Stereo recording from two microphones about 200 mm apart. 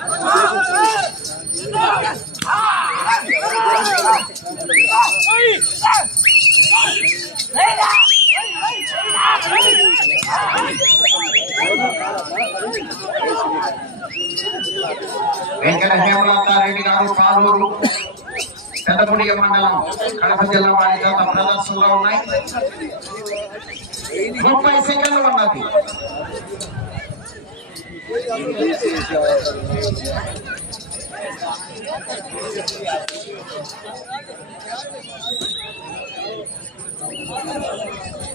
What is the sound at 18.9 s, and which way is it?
Music, 50° right (ahead or behind).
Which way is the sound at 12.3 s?
10° left (ahead or behind).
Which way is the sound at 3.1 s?
Centre (ahead or behind).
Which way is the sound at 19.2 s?
55° right (ahead or behind).